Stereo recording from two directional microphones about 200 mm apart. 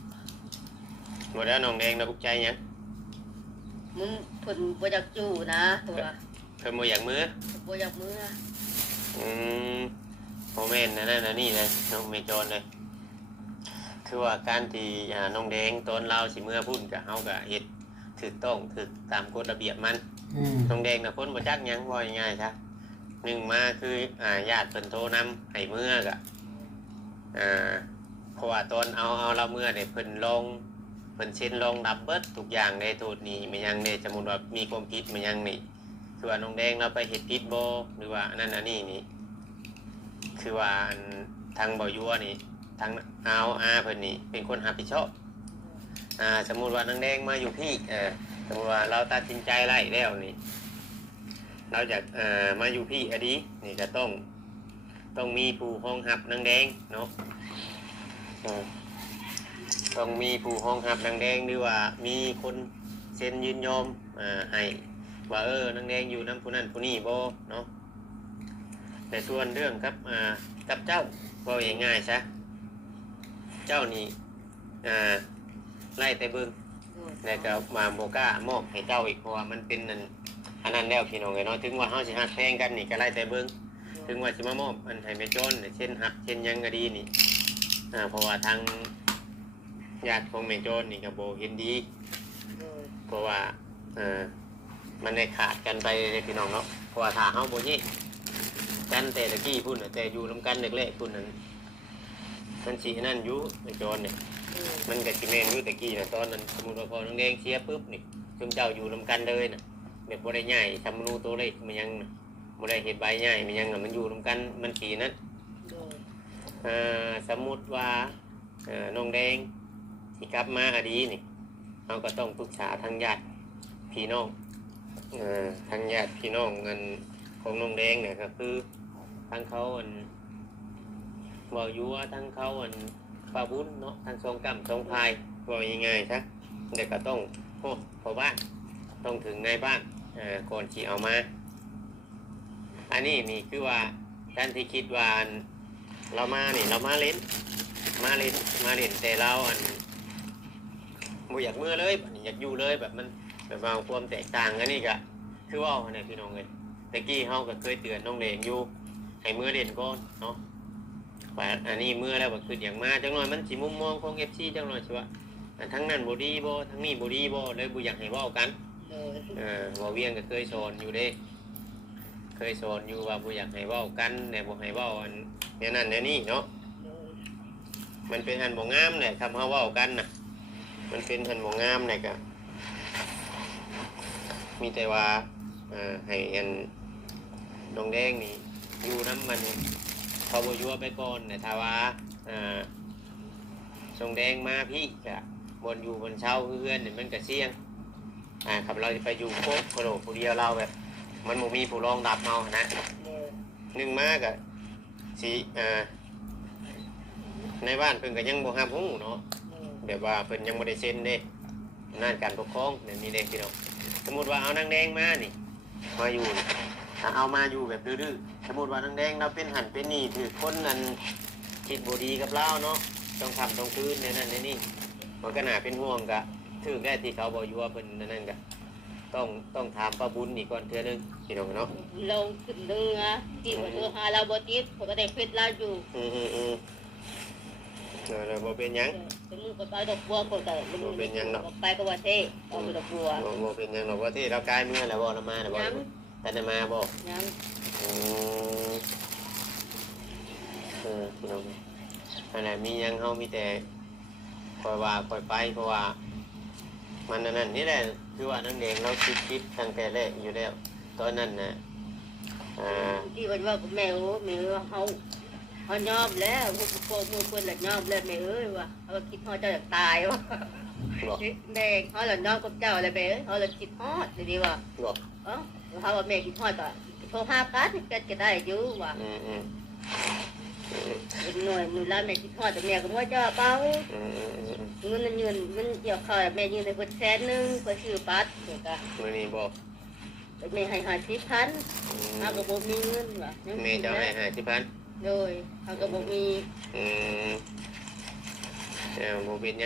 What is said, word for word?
หมดแล้วน้องแดงเราอุกใจยังมึงเพิ่นบ่อยากจู้นะตัวเพิ่นบ่อยากมือบ่อยากมืออืมโมเมนต์นั่นน่ะนี่นะน้องเมจอนเลยคือว่าการที่น้องแดงตอนเราสิเมื่อพุ่นกับเฮากับเฮ็ดถูกต้องถูกตามกฎระเบียบมันน้องแดงน่ะพ้นบ่จักหยังว่าง่ายๆซะหนึ่งมาคืออ่าญาติเพิ่นโทรนำให้เมื่อกะอ่าเพราะว่าตอนเอาเอาเราเมื่อเนี่ยเพิ่นลงเพิ่นเซ็นลงรับเบิดทุกอย่างในโทษนี้มันยังได้สมมุติว่ามีความผิดมันยังนี่คือว่าน้องแดงเราไปเฮ็ดผิดบ่หรือว่านั่นอันนี้นี่คือว่าทางบ่ยัวนี่ทางเอาอาเพิ่นนี่เป็นคนรับผิดชอบอ่าสมมุติว่าน้องแดงมาอยู่พี่เออสมมุติว่าเราตัดสินใจไล่แล้วนี่เราจะเอ่อมาอยู่พี่อดีนี่จะต้องต้องมีผู้ห้องหับนางแดงเนาะต้องมีผู้ห้องหับนางแดงหรือว่ามีคนเซ็นยืนยอมอ่าให้ว่าเออนางแดงอยู่น้ำผู้นั้นผู้นี้บ่เนาะแต่ส่วนเรื่องครับอ่ากับเจ้าก็ง่ายๆซะเจ้านี่อ่าไล่แต่เบิ่งแล้วก็มาโบก้ามอบให้เจ้าอีกเพราะว่ามันเป็นนั่นอันนั้นแล้วพี่น้องเนาะถึงว่าเฮาสิฮักแพงกันนี่ก็ไล่แต่เบิ่งถึงว่าสิมามอบอันให้แม่โจนเช่นหักเช่นยังก็ดีนี่อ่าเพราะว่าทางญาติของแม่โจนนี่ก็บ่เห็นดีเพราะว่าเอ่อมันได้ขาดกันไปเลยพี่น้องเนาะเพราะว่าถ้าเฮาบ่ยิกันแต่ตะกี้พุ่นแต่อยู่นำกันเล็กๆพุ่นนั้นมันสินั่นอยู่แม่โจนนี่มันก็สิแม่นอยู่ตะกี้น่ะตอนนั้นสมมุติว่าพอน้องแดงเสียปึ๊บนี่ซุมเจ้าอยู่นำกันเลยน่ะแบบบ่ได้ใหญ่ทำนูตัวเล็กมันยังบ่ได้เห็ดใบใหญ่มันยังมันอยู่รวมกันมันสีนั้นสมมุติว่าน้องแดงที่กลับมาอดีนี่เราก็ต้องปรึกษาทางญาติพี่น้องทางญาติพี่น้องเงินของน้องแดงเนี่ยก็คือทางเขาอันบ่อยู่ว่าทางเขาอันปาบุญเนาะทางทรงกำทรงพายว่าง่ายๆซะเด็กก็ต้องโอ้พอบ้านต้องถึงในบ้านก่อนที่เอามาอันนี้นี่คือว่าท่านที่คิดว่าเรามานี่เรามาเล่นมาเล่นมาเล่นแต่เราอันบ่อยากเมื่อเลยอยากอยู่เลยแบบมันแบบว่าความแตกต่างกันนี่ก็คือว่าเนี่ยพี่น้องเลยตะกี้เฮาก็เคยเตือนน้องเล่นอยู่ให้เมื่อเล่นก่อนเนาะแต่อันนี้เมื่อแล้วก็คืออย่างมาจังหน่อยมันสิมุมมองของ เอฟ ซี จังหน่อยใช่ป่ะทั้งนั้นบ่ดีบ่ทั้งนี้บ่ดีบ่เลยบ่อยากให้เว้ากันเออบ่เวียงก็เคยสอนอยู่เด้เคยสอนอยู่ว่าบ่อยากให้เว้ากันแต่บ่ให้เว้าอันแนวนั้นแนวนี้เนาะมันเป็นอันบ่งามแหละทำเฮาเว้ากันน่ะมันเป็นอันบ่งามนี่ก็มีแต่ว่าเอ่อให้อันน้องแดงนี่อยู่นำมันพอบ่อยู่ไปก่อนแต่ถ้าว่าเอ่อน้องแดงมาพี่ก็บนอยู่บนเช่าเพื่อนนี่มันก็เสี่ยงอ่าครับเราจะไปอยู่โคกโคโลผู้เดียวเราแบบมันบ่มีผู้รองรับเอานะหนึ่งมากอะสิอ่าในบ้านเพิ่นก็ยังบ่รับรู้เนาะแบบว่าเพิ่นยังบ่ได้เซ็นเด้งานการปกครองเนี่ยมีเด้พี่น้องสมมุติว่าเอานางแดงมานี่มาอยู่ถ้าเอามาอยู่แบบดื้อๆสมมุติว่านางแดงเราเป็นหันเป็นนี่ถือคนนั้นคิดบ่ดีกับเราเนาะต้องทำต้องคืนในนั้นในนี่มันก็น่าเป็นห่วงกะถึงได้ที่เขาบอกอยู่ว่าเป็นนั่นกะต้องต้องถามป้าบุญนี่ก่อนเทื่อนึงพี่น้องเนาะเราขึ้นเรือที่ว่าเรือหาเราบ่ติดผมก็ได้เพชรเราอยู่อืมอืมอืมเออเราบ่เป็นยังเป็นมือกับไปดอกบัวก็แต่บ่เป็นยังเนาะไปก็ว่าเท่เอาไปดอกบัวบ่เป็นยังเนาะว่าเท่เรากายมือแล้วบ่เรามาแล้วบ่แต่ได้มาบ่ยังอืมเออพี่น้องนั่นแหละมียังเฮามีแต่คอยว่าคอยไปเพราะว่ามันนั่นนี่แหละคือว่านังแดงเราคิดคิดตั้งแต่แรกอยู่แล้วตอนนั้นนะอ่าที่ว่าว่าแม่โอ้แม่เฮาเฮายอมแล้วพวกพวกมือเพิ่นละยอมแล้วแม่เอ้ยว่าเฮาคิดฮอดเจ้าอยากตายว่าแม่เฮาละยอมกับเจ้าแล้วแม่เอ้ยเฮาละคิดฮอดดีว่าเอ้าเฮาว่าแม่คิดฮอดก็โทรหากันก็จะได้อยู่ว่าอืมๆหน่วยหน่วยละแม่คิดฮอดแต่แม่ก็บ่จะเป้าเงินเงินเงินเกี่ยวข้าวแม่ยืนได้เพิ่นแสนนึงเพิ่นซื้อบัตรเด้อก็มื้อนี้บ่แม่ให้ห้าสิบพันเฮาก็บ่มีเงินว่าแม่จะให้ห้าสิบพันโดยเฮาก็บ่มีอืมเอ้าบ่เป็น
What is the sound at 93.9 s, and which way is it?
Speech, 5° right (ahead or behind).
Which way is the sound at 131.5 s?
5° right (ahead or behind).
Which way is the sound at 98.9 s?
5° right (ahead or behind).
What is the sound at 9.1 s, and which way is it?
Speech, 5° right (ahead or behind).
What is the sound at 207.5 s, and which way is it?
Speech, 5° right (ahead or behind).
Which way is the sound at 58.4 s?
5° right (ahead or behind).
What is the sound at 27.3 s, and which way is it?
Speech, 5° right (ahead or behind).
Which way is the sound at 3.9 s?
5° right (ahead or behind).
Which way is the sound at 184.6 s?
5° right (ahead or behind).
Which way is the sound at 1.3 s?
5° right (ahead or behind).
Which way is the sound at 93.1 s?
5° right (ahead or behind).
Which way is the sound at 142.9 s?
5° right (ahead or behind).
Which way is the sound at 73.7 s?
5° right (ahead or behind).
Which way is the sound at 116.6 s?
5° right (ahead or behind).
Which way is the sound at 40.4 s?
5° right (ahead or behind).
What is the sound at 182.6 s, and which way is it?
Vehicle, 5° right (ahead or behind).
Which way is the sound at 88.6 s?
50° right (ahead or behind).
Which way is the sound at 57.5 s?
5° right (ahead or behind).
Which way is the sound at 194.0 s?
5° right (ahead or behind).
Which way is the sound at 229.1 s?
Centre (ahead or behind).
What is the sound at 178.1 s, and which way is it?
Speech, 5° right (ahead or behind).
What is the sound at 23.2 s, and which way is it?
Speech, 5° right (ahead or behind).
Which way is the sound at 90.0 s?
5° right (ahead or behind).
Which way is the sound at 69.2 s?
5° right (ahead or behind).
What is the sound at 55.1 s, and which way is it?
Speech, 5° right (ahead or behind).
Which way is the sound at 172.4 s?
5° right (ahead or behind).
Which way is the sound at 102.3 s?
5° right (ahead or behind).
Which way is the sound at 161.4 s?
5° right (ahead or behind).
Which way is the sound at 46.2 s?
5° right (ahead or behind).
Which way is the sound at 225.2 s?
5° right (ahead or behind).